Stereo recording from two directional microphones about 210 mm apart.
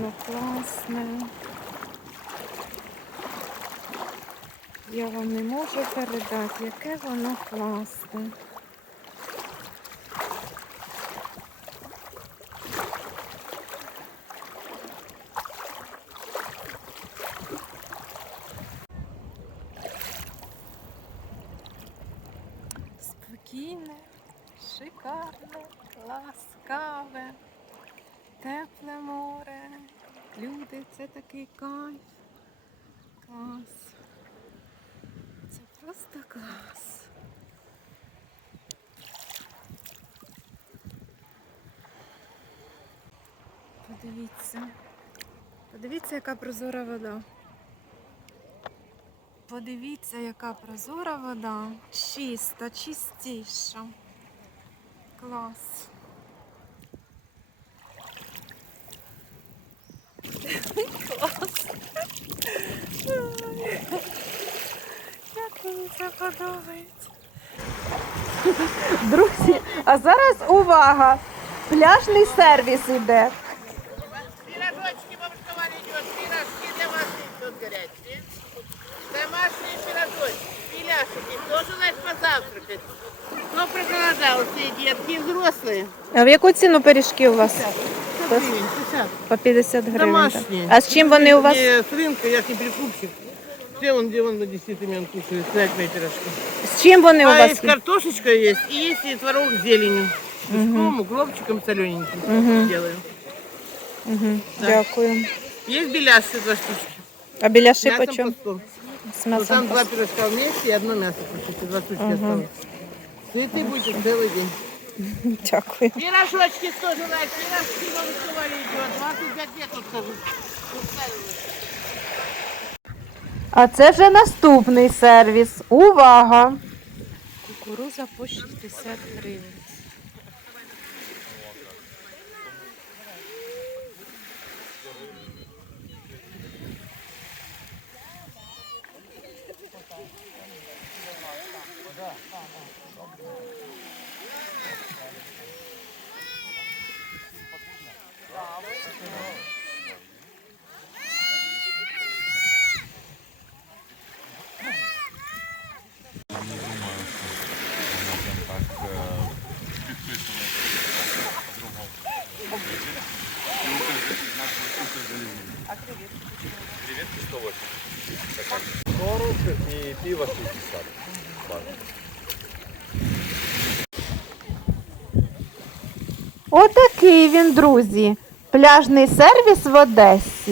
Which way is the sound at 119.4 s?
Centre (ahead or behind).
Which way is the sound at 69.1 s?
10° right (ahead or behind).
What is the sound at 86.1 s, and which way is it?
Speech, 10° left (ahead or behind).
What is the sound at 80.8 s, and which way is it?
Vehicle, 5° left (ahead or behind).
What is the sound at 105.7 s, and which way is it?
Speech, 5° right (ahead or behind).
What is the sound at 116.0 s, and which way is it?
Speech, 30° right (ahead or behind).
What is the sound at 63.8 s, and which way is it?
Splash, 40° right (ahead or behind).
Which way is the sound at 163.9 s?
55° left (ahead or behind).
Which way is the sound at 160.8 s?
60° left (ahead or behind).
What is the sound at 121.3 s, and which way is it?
Stream, 40° left (ahead or behind).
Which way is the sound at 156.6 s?
65° left (ahead or behind).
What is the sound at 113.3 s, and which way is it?
Speech, 20° right (ahead or behind).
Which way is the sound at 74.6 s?
5° left (ahead or behind).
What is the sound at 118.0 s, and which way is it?
Speech, 50° left (ahead or behind).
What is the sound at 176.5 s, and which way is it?
A woman's voice, 10° right (ahead or behind).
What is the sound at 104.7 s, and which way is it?
Speech, 20° left (ahead or behind).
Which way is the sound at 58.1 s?
35° right (ahead or behind).